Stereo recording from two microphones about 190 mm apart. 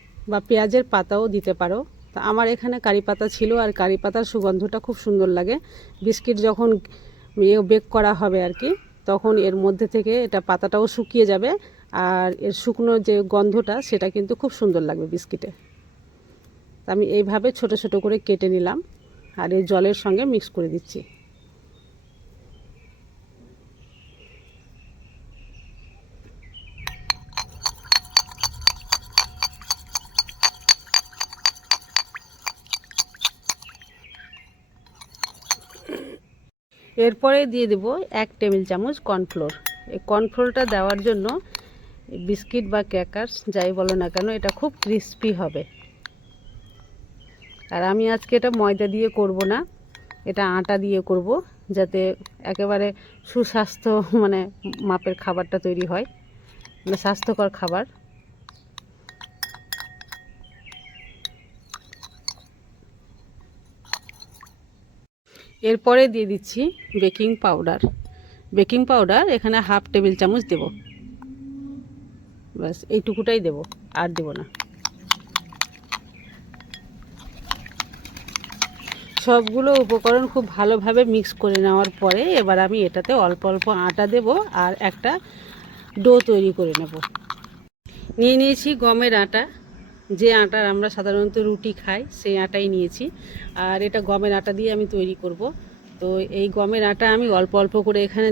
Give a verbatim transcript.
বা পেঁয়াজের পাতাও দিতে পারো। তো আমার এখানে কারি পাতা ছিল, আর কারি পাতার সুগন্ধটা খুব সুন্দর লাগে। বিস্কিট যখন বেক করা হবে আর কি, তখন এর মধ্যে থেকে এটা পাতাটাও শুকিয়ে যাবে, আর এর শুকনো যে গন্ধটা সেটা কিন্তু খুব সুন্দর লাগবে বিস্কিটে। আমি এইভাবে ছোট ছোট করে কেটে নিলাম, আর এই জলের সঙ্গে মিক্স করে দিচ্ছি। এরপরে দিয়ে দেব এক টেবিল চামচ কর্নফ্লোর। এই কর্নফ্লোরটা দেওয়ার জন্য বিস্কিট বা ক্র্যাকার্স যাই বলো না কেন, এটা খুব ক্রিস্পি হবে। আর আমি আজকে এটা ময়দা দিয়ে করব না, এটা আটা দিয়ে করব, যাতে একেবারে সুস্বাস্থ্য মানে মাপের খাবারটা তৈরি হয়, মানে স্বাস্থ্যকর খাবার। এরপরে দিয়ে দিচ্ছি বেকিং পাউডার। বেকিং পাউডার এখানে হাফ টেবিল চামচ দেব, ব্যাস এইটুকুটাই দেব, আর দেব না। সবগুলো উপকরণ খুব ভালোভাবে মিক্স করে নেওয়ার পরে এবার আমি এটাতে অল্প অল্প আটা দেব, আর একটা ডো তৈরি করে নেব। নিয়ে নিয়েছি গমের আটা, যে আটার আমরা সাধারণত রুটি খাই সেই আটাই নিয়েছি, আর এটা গমের আটা দিয়ে আমি তৈরি করব। তো এই গমের আটা আমি অল্প অল্প করে এখানে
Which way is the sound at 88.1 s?
45° right (ahead or behind).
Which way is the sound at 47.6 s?
5° left (ahead or behind).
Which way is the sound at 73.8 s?
5° left (ahead or behind).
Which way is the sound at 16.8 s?
20° right (ahead or behind).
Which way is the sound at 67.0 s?
45° right (ahead or behind).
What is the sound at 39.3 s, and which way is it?
Speech, 5° left (ahead or behind).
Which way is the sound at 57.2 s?
15° left (ahead or behind).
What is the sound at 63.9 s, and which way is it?
Chewing, 5° left (ahead or behind).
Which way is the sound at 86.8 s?
5° left (ahead or behind).